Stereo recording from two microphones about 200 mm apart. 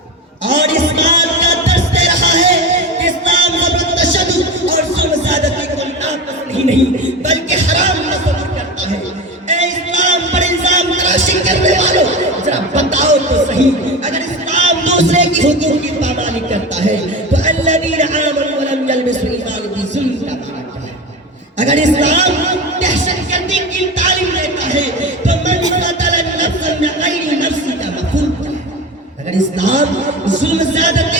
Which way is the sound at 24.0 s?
40° right (ahead or behind).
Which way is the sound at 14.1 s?
35° right (ahead or behind).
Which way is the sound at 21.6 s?
35° right (ahead or behind).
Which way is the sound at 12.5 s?
35° right (ahead or behind).